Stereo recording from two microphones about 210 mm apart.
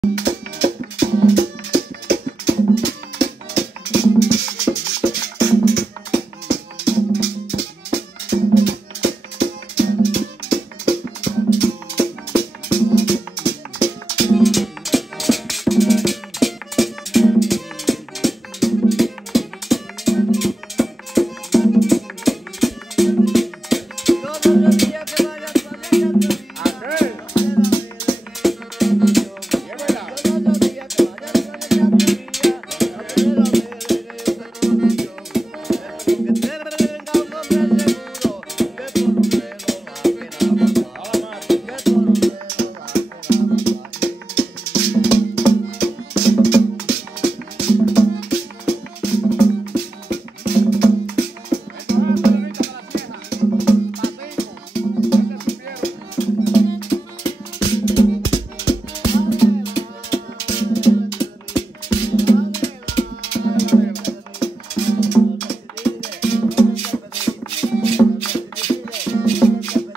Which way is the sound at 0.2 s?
55° right (ahead or behind).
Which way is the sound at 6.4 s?
55° right (ahead or behind).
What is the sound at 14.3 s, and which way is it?
Music, centre (ahead or behind).